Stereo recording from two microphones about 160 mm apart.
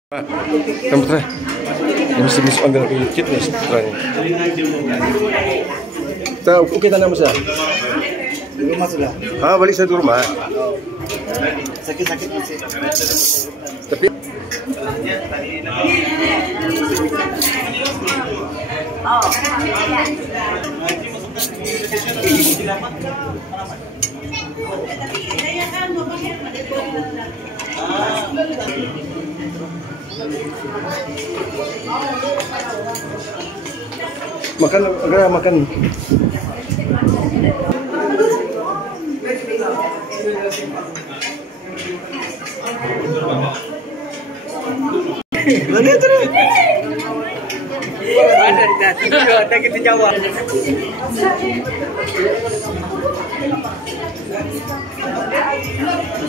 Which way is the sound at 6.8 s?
40° right (ahead or behind).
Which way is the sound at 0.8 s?
10° left (ahead or behind).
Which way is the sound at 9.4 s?
20° right (ahead or behind).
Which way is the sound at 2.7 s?
Centre (ahead or behind).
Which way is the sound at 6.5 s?
25° right (ahead or behind).